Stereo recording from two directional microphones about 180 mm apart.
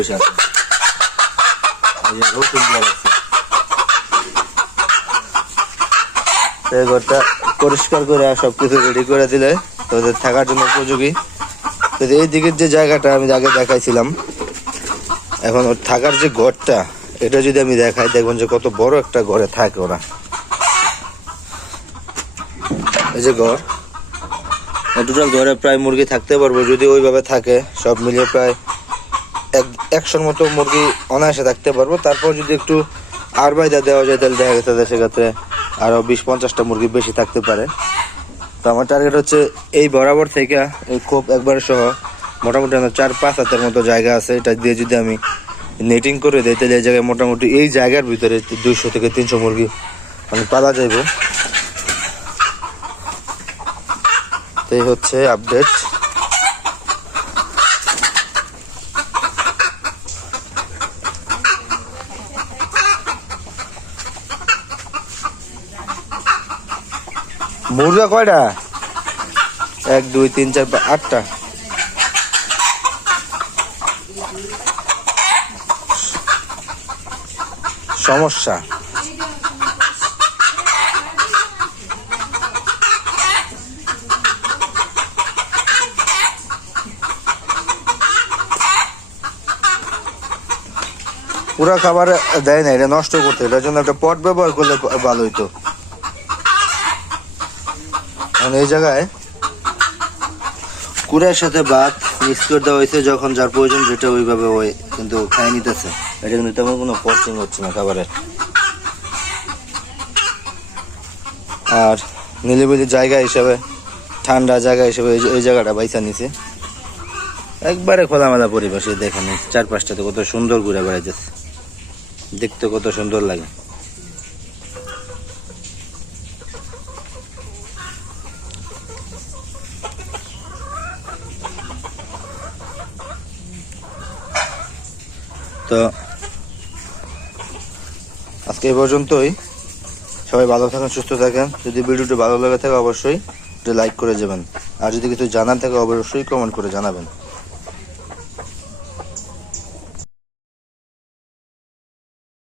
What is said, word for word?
বসে আছে এই যে রসুন দিয়ে রাখছে এই ঘরটা পরিষ্কার করে সবকিছু রেডি করে দিলে তোদের থাকার জন্য উপযোগী। তো এই দিকের যে জায়গাটা আমি আগে দেখাইছিলাম, এখন ওর থাকার যে ঘরটা এটা যদি আমি দেখাই, দেখবেন যে কত বড় একটা ঘরে থাকে ওরা। এই যে ঘর, টোটাল ঘরে প্রায় মুরগি থাকতে পারবো যদি ওইভাবে থাকে, সব মিলিয়ে প্রায় এক একশোর মতো মুরগি অনায়াসে থাকতে পারবো। তারপর যদি একটু আর বাইদা দেওয়া যায় তাহলে দেখা গেছে সেক্ষেত্রে আরো বিশ পঞ্চাশটা মুরগি বেশি থাকতে পারে। তো আমার টার্গেট হচ্ছে এই বরাবর থেকে এই খোপ একবারে সহ মোটামুটি আমার চার পাঁচ হাতের মতো জায়গা আছে, এটা দিয়ে যদি আমি নেটিং করে দিই তাহলে এই জায়গায় মোটামুটি এই জায়গার ভিতরে দুইশো থেকে তিনশো মুরগি মানে পালা যাইব। তো এই হচ্ছে আপডেট। মুরগা কয়টা? এক দুই তিন চার আটটা। সমস্যা পুরা খাবার দেয় না, এটা নষ্ট করতে, এটার জন্য একটা পট ব্যবহার করলে ভালো হইতো। এই জায়গায় কুড়ার সাথে ভাত মিক্স করে দেওয়া হয়েছে, যখন যার প্রয়োজন যেটা ওইভাবে ওই কিন্তু খাই নিতেছে, এটা কিন্তু তেমন কোনো কস্টিং হচ্ছে না খাবারের। আর নিলিবিলি জায়গা হিসাবে, ঠান্ডা জায়গা হিসেবে এই জায়গাটা বাইসা নিছে, একবারে খোলামেলা পরিবেশ। দেখেন চার পাঁচটাতে কত সুন্দর ঘুরে বেড়াইতেছে, দেখতে কত সুন্দর লাগে। তো আজকে এই পর্যন্তই, সবাই ভালো থাকেন, সুস্থ থাকেন। যদি ভিডিওটি ভালো লাগে থাকে অবশ্যই একটু লাইক করে যাবেন, আর যদি কিছু জানার থাকে অবশ্যই কমেন্ট করে জানাবেন।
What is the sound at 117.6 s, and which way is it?
Speech, 5° right (ahead or behind).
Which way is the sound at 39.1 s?
Centre (ahead or behind).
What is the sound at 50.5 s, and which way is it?
Speech, 5° left (ahead or behind).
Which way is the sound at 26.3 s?
Centre (ahead or behind).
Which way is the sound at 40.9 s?
20° left (ahead or behind).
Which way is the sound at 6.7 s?
5° right (ahead or behind).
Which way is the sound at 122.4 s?
5° right (ahead or behind).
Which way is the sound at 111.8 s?
Centre (ahead or behind).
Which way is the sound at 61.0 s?
70° right (ahead or behind).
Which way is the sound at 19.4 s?
10° right (ahead or behind).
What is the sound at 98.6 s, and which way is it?
Speech, centre (ahead or behind).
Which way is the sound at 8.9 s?
5° left (ahead or behind).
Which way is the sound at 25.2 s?
35° left (ahead or behind).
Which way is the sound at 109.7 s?
55° right (ahead or behind).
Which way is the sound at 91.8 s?
Centre (ahead or behind).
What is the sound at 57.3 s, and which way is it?
Chicken, 70° right (ahead or behind).